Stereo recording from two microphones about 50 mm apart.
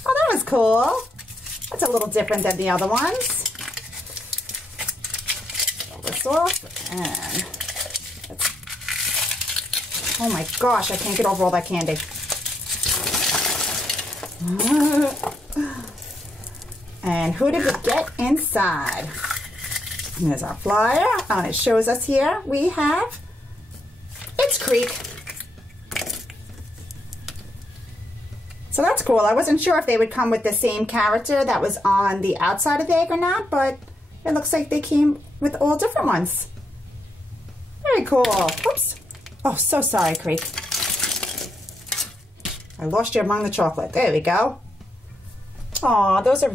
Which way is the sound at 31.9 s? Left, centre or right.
Right.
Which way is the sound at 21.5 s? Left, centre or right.
Right.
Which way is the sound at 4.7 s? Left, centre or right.
Centre.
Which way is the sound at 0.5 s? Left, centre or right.
Right.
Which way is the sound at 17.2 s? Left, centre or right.
Centre.